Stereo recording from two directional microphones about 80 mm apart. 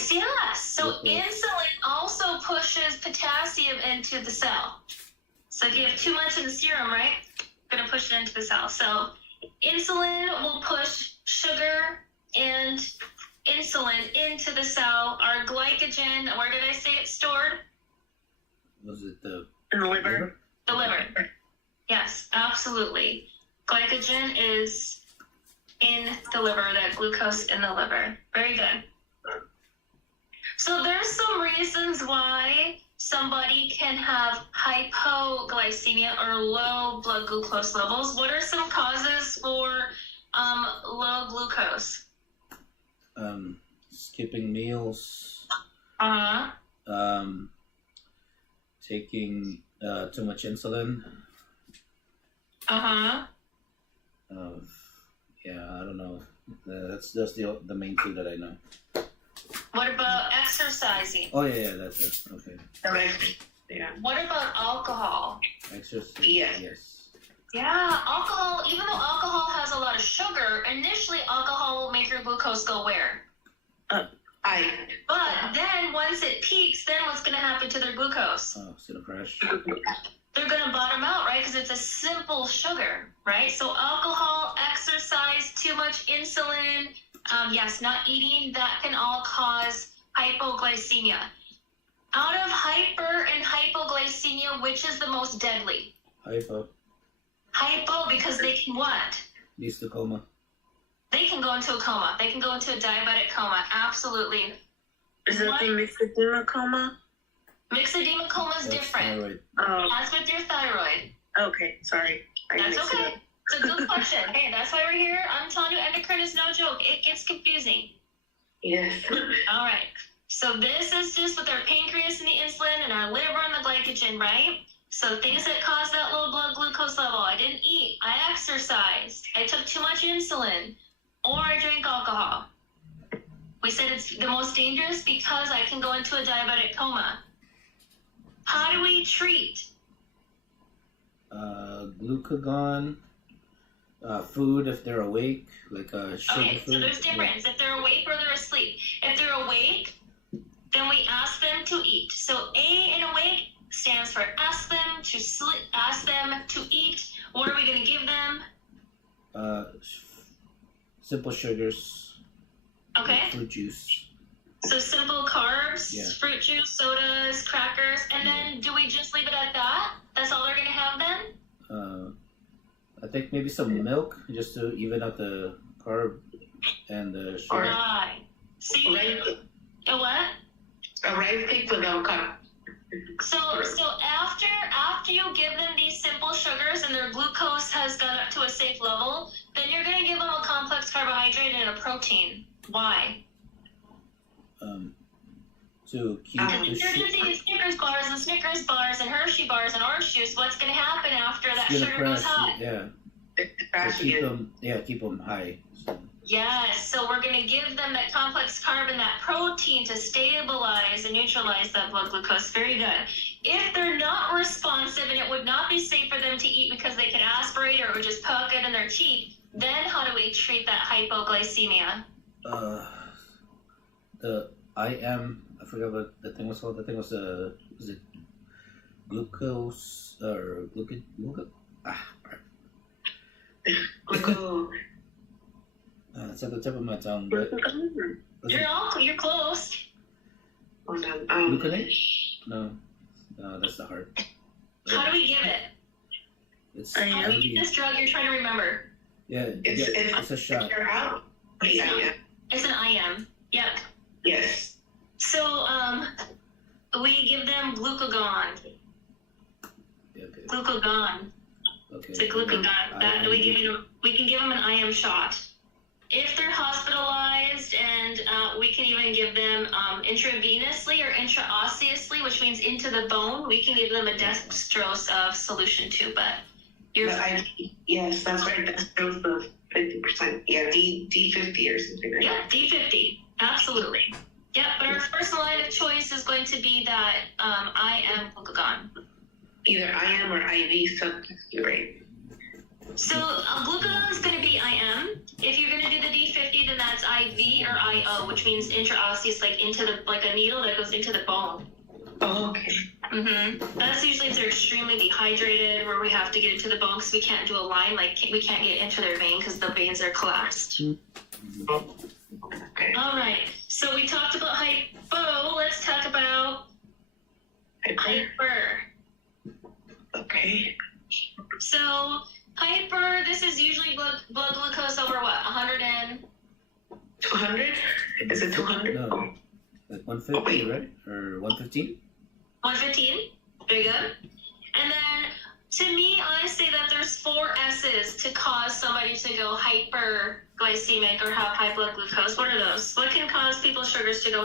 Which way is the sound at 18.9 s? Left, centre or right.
Right.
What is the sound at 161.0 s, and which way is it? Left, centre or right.
A woman's voice, right.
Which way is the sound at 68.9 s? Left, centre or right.
Right.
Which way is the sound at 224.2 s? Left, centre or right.
Right.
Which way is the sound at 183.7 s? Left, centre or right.
Right.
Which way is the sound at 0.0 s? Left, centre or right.
Right.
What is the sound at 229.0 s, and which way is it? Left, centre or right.
A woman's voice, right.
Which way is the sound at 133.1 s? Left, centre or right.
Right.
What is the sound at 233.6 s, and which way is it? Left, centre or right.
Speech, right.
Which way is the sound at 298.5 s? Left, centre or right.
Right.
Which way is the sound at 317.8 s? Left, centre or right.
Right.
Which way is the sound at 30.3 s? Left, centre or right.
Right.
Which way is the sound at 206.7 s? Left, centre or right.
Right.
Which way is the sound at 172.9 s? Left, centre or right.
Right.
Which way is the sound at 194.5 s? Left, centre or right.
Right.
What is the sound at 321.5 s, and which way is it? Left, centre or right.
Speech, right.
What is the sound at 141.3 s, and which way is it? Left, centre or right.
Speech, right.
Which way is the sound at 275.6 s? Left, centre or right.
Right.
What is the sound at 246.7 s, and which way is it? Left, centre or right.
Speech, right.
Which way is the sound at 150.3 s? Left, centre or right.
Right.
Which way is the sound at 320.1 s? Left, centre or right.
Right.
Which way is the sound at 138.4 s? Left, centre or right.
Right.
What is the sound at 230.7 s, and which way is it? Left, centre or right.
Speech, right.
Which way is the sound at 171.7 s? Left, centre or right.
Right.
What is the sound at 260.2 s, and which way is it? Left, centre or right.
A man's voice, right.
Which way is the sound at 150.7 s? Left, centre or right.
Right.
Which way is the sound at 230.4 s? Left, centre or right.
Centre.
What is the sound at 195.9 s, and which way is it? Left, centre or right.
Speech, right.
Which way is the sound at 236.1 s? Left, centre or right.
Right.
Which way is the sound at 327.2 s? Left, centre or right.
Right.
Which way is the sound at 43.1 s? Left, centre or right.
Right.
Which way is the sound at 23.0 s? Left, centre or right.
Right.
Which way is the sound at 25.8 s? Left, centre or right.
Right.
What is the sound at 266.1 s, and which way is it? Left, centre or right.
Music, right.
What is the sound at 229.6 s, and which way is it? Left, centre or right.
Speech, right.